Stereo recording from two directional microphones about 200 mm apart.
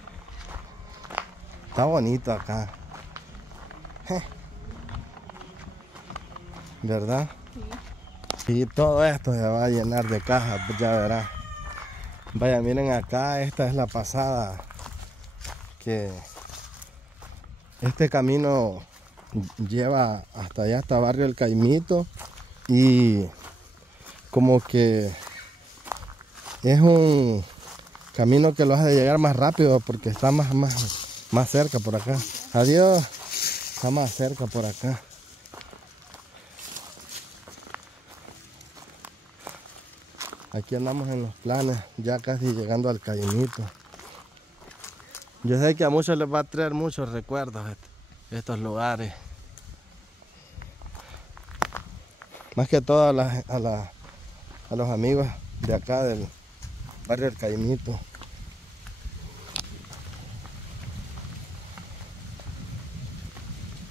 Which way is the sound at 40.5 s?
30° right (ahead or behind).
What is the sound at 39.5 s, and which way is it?
Walk, 10° right (ahead or behind).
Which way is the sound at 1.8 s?
15° right (ahead or behind).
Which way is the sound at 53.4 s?
20° right (ahead or behind).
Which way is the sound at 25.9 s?
15° right (ahead or behind).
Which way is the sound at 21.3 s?
25° right (ahead or behind).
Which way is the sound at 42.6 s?
20° right (ahead or behind).